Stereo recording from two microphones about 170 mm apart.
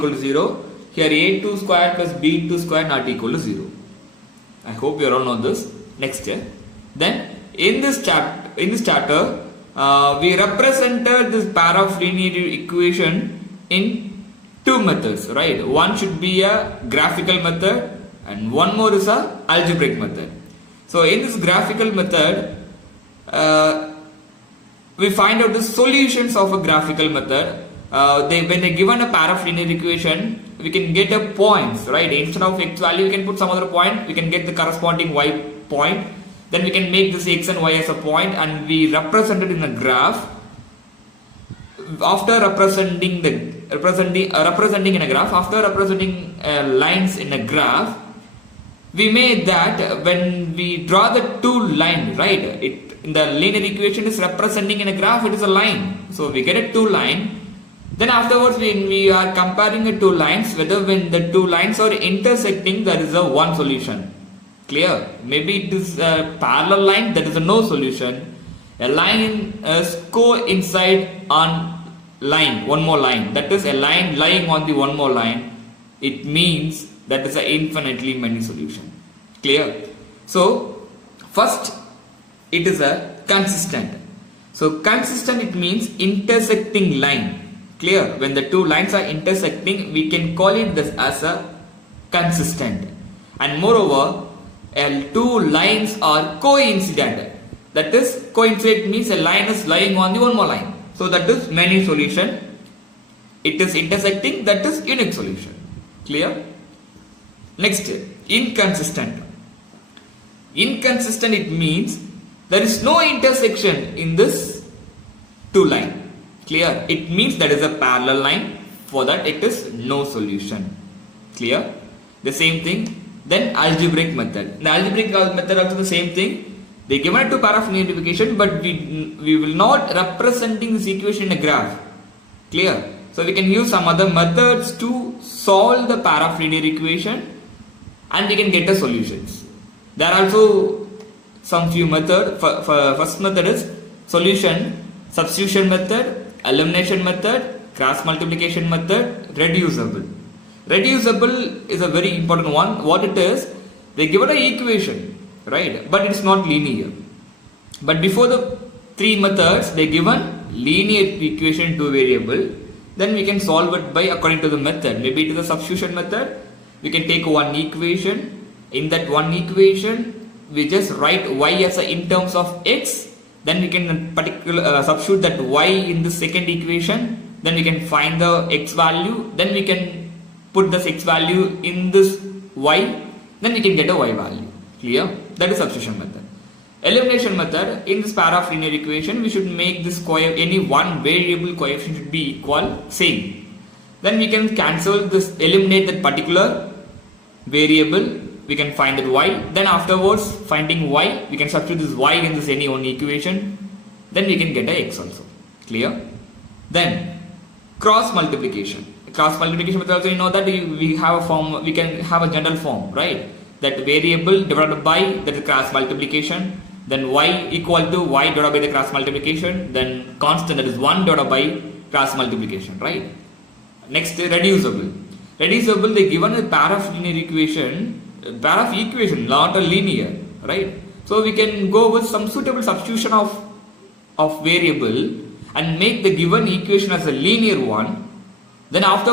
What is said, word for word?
equal to zero. Here a two square plus b two square not equal to zero. I hope you all know this. Next, then in this chapter, in this chapter, uh, we represented this pair of linear equation in two methods, right? One should be a graphical method, and one more is a algebraic method. So in this graphical method, uh, we find out the solutions of a graphical method. Uh, they, when they given a pair of linear equation, we can get a points, right? Instead of x value, we can put some other point. We can get the corresponding y point. Then we can make this x and y as a point, and we represent it in a graph. After representing the representing uh, representing in a graph, after representing uh, lines in a graph, we made that when we draw the two lines, right? It in the linear equation is representing in a graph. It is a line. So we get a two line. Then afterwards, when we are comparing the two lines, whether when the two lines are intersecting, there is a one solution. Clear? Maybe it is a parallel line, there is a no solution. A line is coincide on line, one more line. That is a line lying on the one more line. It means that is an infinitely many solution. Clear? So first, it is a consistent. So consistent, it means intersecting line. Clear? When the two lines are intersecting, we can call it this as a consistent. And moreover, uh, two lines are coincident. That is, coincident means a line is lying on the one more line. So that is many solution. It is intersecting, that is unique solution. Clear? Next, inconsistent. Inconsistent, it means there is no intersection in this two line. Clear? It means that is a parallel line. For that, it is no solution. Clear? The same thing. Then algebraic method. In the algebraic method also the same thing. They given it to pair of linear equation, but we we will not representing this equation in a graph. Clear? So we can use some other methods to solve the pair of linear equation, and we can get the solutions. There are also some few methods. For, for first method is solution, substitution method, elimination method, cross multiplication method, reducible. Reducible is a very important one. What it is, they give it an equation, right? But it's not linear. But before the three methods, they given linear equation to variable. Then we can solve it by according to the method. Maybe it is a substitution method. We can take one equation. In that one equation, we just write y as a in terms of x. Then we can particular uh, substitute that y in the second equation. Then we can find the x value. Then we can put this x value in this y. Then we can get a y value. Clear? That is substitution method. Elimination method. In this pair of linear equation, we should make this coefficient, any one variable coefficient should be equal, same. Then we can cancel this, eliminate that particular variable. We can find that y. Then afterwards, finding y, we can substitute this y in this any one equation. Then we can get a x also. Clear? Then cross multiplication. Cross multiplication method also, you know that we have a form. We can have a general form, right? That variable divided by, that is cross multiplication. Then y equal to y divided by the cross multiplication. Then constant, that is one divided by cross multiplication, right? Next, reducible. Reducible, they given a pair of linear equation. Pair of equation, not a linear, right? So we can go with some suitable substitution of of variable and make the given equation as a linear one. Then after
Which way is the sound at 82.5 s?
40° left (ahead or behind).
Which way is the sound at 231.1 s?
35° left (ahead or behind).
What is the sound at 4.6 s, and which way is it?
Mantra, 35° left (ahead or behind).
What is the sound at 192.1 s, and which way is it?
A man's voice, 35° left (ahead or behind).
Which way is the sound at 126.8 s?
30° left (ahead or behind).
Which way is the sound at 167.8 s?
35° left (ahead or behind).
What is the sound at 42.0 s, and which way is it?
Speech, 40° left (ahead or behind).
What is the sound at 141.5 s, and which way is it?
A man's voice, 35° left (ahead or behind).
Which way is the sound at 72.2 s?
35° left (ahead or behind).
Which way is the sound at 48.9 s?
35° left (ahead or behind).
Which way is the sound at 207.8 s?
35° left (ahead or behind).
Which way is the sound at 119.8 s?
35° left (ahead or behind).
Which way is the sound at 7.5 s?
35° left (ahead or behind).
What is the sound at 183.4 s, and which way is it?
A man's voice, 30° left (ahead or behind).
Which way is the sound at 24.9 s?
40° left (ahead or behind).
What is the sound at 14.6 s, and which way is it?
Mantra, 35° left (ahead or behind).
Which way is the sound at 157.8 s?
35° left (ahead or behind).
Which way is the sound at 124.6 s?
45° left (ahead or behind).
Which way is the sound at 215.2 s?
35° left (ahead or behind).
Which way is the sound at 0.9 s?
40° left (ahead or behind).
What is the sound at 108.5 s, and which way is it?
A man's voice, 35° left (ahead or behind).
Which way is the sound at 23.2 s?
40° left (ahead or behind).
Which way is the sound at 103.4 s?
35° left (ahead or behind).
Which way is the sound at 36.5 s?
35° left (ahead or behind).